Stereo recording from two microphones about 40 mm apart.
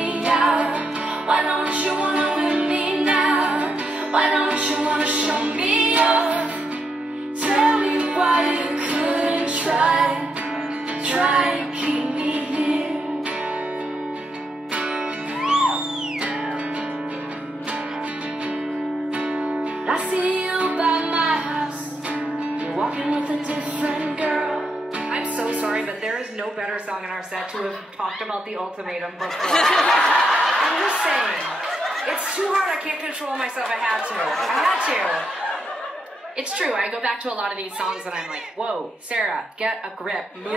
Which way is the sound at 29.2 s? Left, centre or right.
Centre.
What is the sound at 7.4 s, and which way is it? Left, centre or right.
Music, right.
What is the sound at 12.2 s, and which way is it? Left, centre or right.
Music, right.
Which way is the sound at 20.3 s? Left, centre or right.
Right.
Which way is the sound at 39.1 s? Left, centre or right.
Right.